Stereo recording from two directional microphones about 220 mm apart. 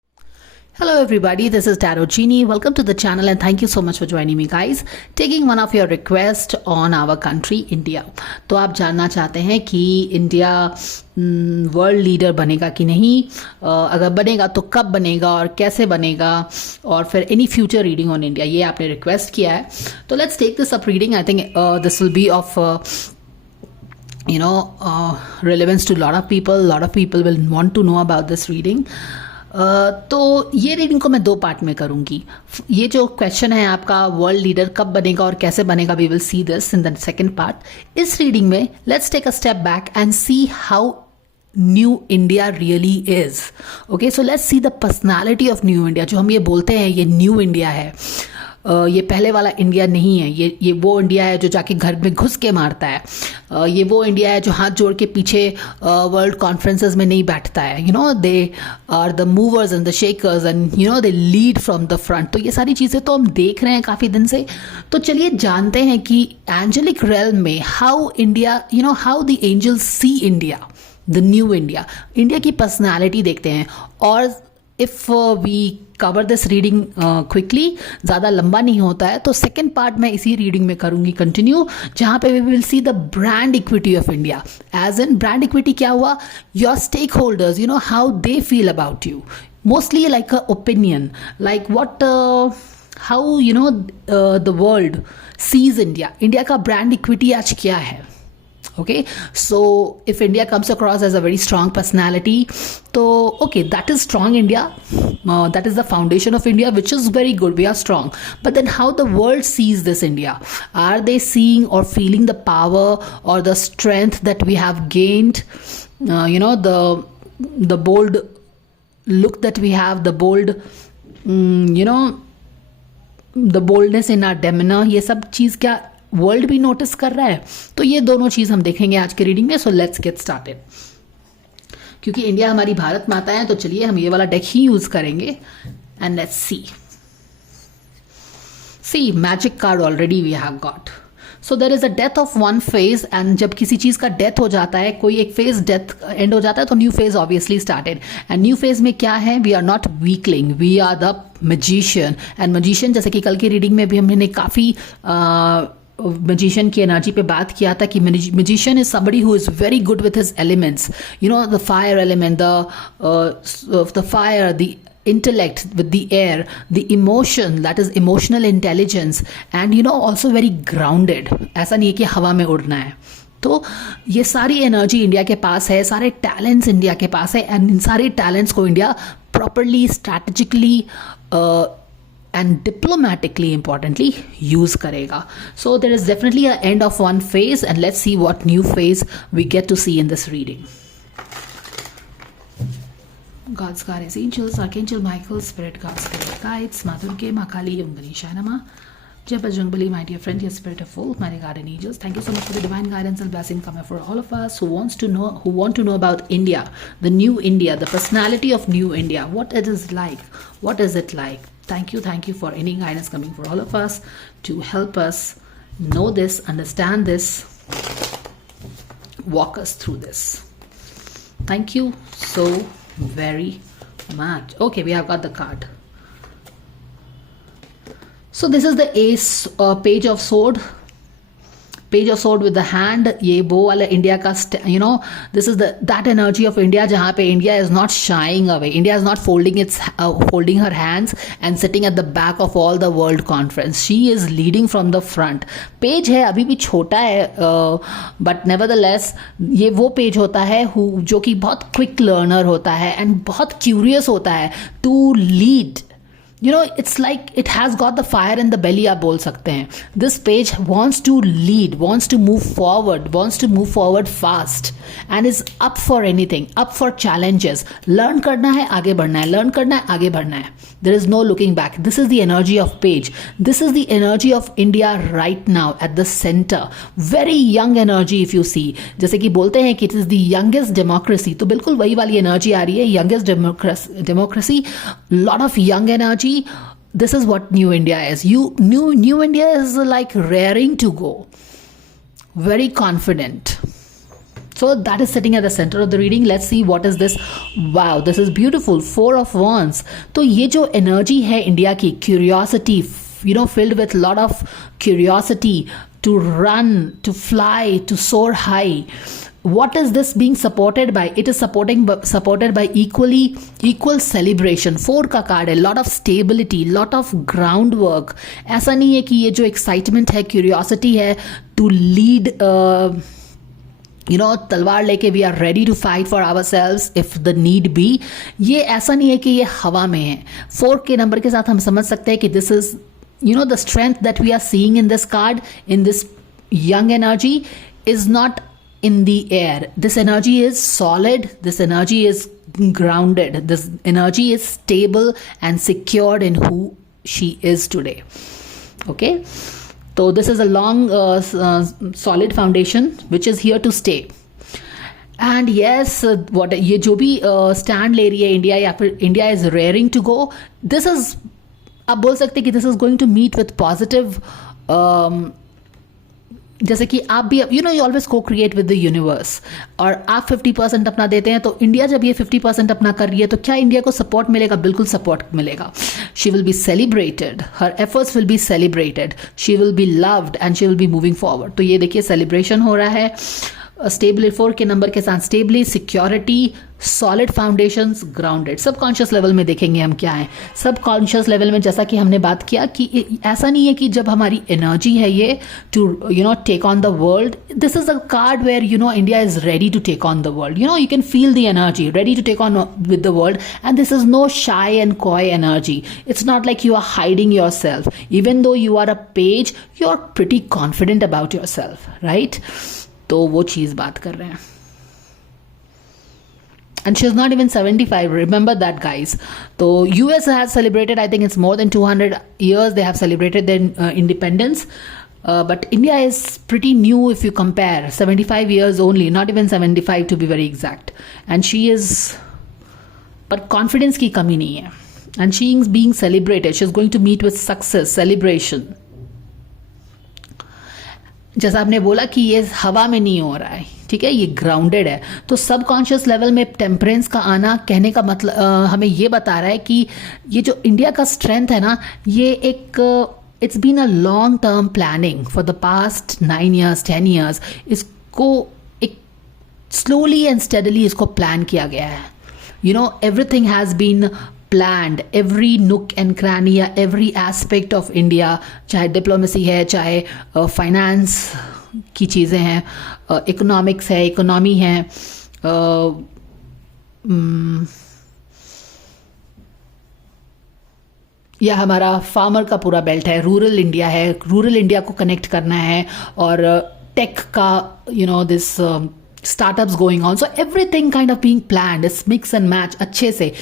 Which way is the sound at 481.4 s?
30° left (ahead or behind).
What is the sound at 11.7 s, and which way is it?
Speech, 50° left (ahead or behind).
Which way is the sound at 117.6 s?
50° left (ahead or behind).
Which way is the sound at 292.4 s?
40° left (ahead or behind).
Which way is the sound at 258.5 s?
35° left (ahead or behind).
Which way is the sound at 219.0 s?
50° left (ahead or behind).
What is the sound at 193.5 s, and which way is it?
Speech, 50° left (ahead or behind).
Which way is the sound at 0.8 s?
45° left (ahead or behind).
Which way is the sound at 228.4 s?
45° left (ahead or behind).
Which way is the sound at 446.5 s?
35° left (ahead or behind).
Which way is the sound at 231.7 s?
45° left (ahead or behind).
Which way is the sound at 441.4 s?
45° left (ahead or behind).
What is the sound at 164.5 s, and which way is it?
A woman's voice, 40° left (ahead or behind).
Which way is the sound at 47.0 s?
50° left (ahead or behind).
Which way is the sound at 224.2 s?
50° left (ahead or behind).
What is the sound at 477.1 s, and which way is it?
Speech, 50° left (ahead or behind).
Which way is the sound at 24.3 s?
50° left (ahead or behind).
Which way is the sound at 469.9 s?
45° left (ahead or behind).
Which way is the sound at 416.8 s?
40° left (ahead or behind).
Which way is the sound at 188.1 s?
45° left (ahead or behind).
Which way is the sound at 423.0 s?
40° left (ahead or behind).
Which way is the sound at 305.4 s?
40° left (ahead or behind).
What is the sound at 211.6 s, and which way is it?
Speech, 50° left (ahead or behind).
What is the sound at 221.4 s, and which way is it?
Speech, 50° left (ahead or behind).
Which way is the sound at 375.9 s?
45° left (ahead or behind).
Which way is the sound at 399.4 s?
30° left (ahead or behind).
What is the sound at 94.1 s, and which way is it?
Speech, 50° left (ahead or behind).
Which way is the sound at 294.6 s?
35° left (ahead or behind).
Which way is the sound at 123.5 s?
45° left (ahead or behind).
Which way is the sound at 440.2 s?
45° left (ahead or behind).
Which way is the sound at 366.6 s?
45° left (ahead or behind).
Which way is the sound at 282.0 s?
35° left (ahead or behind).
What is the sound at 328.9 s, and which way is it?
A woman's voice, 40° left (ahead or behind).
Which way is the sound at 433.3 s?
40° left (ahead or behind).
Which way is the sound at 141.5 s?
50° left (ahead or behind).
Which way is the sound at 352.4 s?
40° left (ahead or behind).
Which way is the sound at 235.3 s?
45° left (ahead or behind).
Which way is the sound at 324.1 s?
45° left (ahead or behind).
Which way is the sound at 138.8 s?
50° left (ahead or behind).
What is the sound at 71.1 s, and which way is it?
A woman's voice, 45° left (ahead or behind).